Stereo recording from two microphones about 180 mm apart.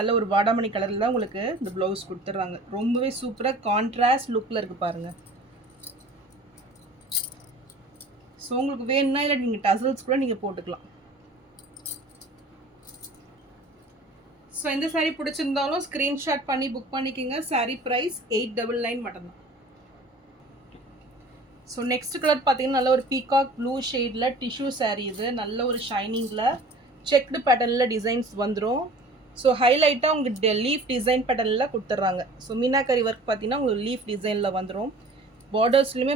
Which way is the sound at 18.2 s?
15° right (ahead or behind).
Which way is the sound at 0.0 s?
25° right (ahead or behind).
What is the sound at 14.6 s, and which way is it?
A woman's voice, 5° right (ahead or behind).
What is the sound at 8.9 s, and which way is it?
Speech, 30° right (ahead or behind).